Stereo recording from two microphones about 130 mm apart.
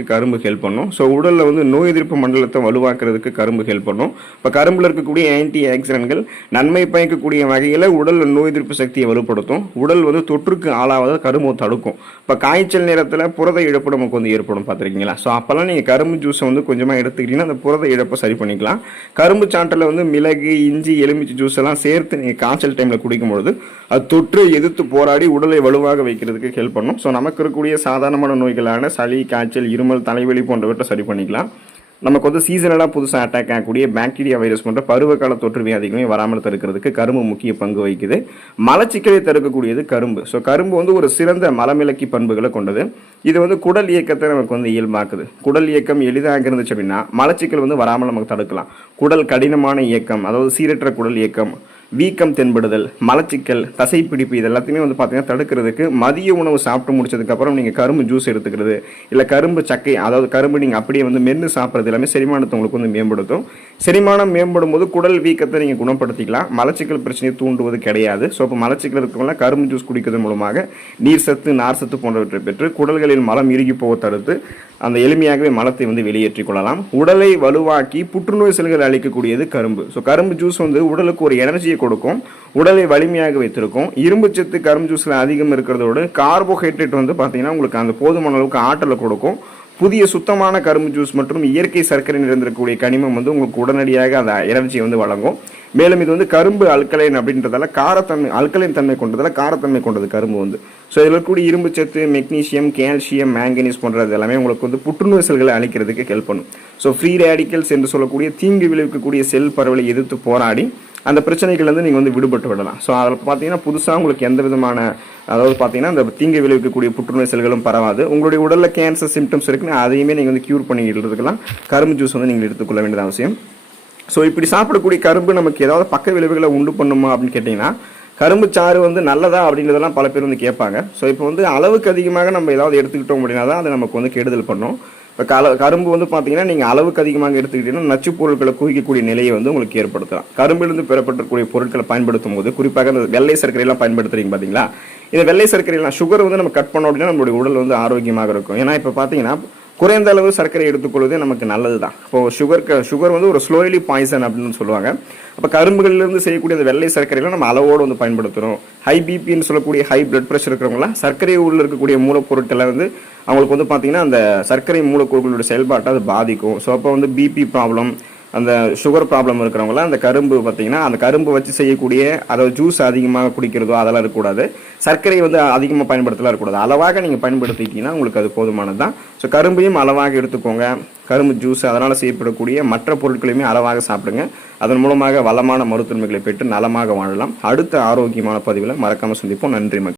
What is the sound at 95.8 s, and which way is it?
A man's voice, 10° right (ahead or behind).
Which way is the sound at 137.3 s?
30° right (ahead or behind).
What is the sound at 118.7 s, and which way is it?
Speech, 20° right (ahead or behind).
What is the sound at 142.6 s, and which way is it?
Speech, 20° right (ahead or behind).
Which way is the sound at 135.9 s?
5° right (ahead or behind).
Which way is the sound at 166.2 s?
15° right (ahead or behind).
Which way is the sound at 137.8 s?
15° right (ahead or behind).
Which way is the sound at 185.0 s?
20° right (ahead or behind).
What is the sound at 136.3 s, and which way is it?
Speech, 20° right (ahead or behind).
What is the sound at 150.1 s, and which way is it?
Speech, 15° right (ahead or behind).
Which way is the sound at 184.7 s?
5° right (ahead or behind).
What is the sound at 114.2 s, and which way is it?
A man's voice, 10° right (ahead or behind).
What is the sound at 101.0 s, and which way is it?
A man's voice, 10° right (ahead or behind).